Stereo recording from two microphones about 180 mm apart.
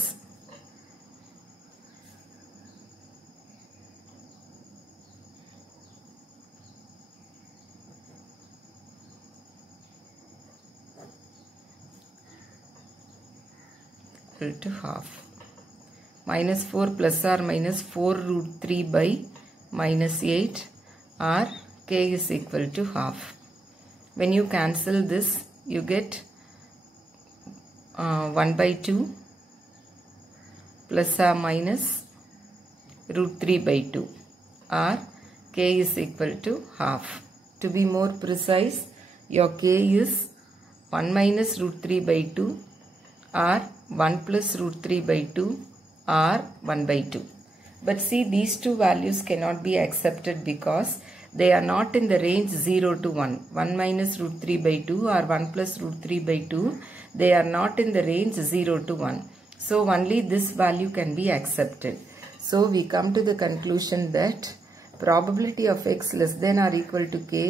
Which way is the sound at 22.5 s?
Centre (ahead or behind).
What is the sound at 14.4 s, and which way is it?
Speech, 5° right (ahead or behind).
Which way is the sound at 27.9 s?
5° right (ahead or behind).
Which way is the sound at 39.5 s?
15° right (ahead or behind).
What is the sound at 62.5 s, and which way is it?
Speech, 20° right (ahead or behind).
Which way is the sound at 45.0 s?
5° right (ahead or behind).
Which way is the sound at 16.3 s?
5° right (ahead or behind).